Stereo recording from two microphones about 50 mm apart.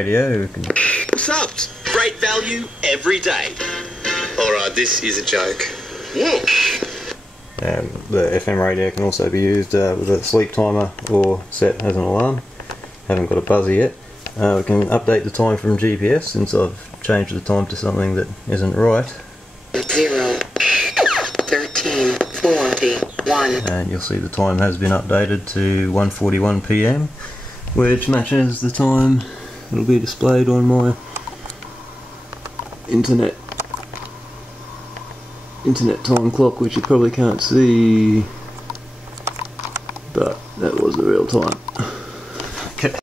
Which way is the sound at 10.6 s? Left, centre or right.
Left.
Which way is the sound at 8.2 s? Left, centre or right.
Left.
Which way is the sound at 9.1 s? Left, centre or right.
Left.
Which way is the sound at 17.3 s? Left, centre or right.
Centre.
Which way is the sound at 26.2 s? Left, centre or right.
Centre.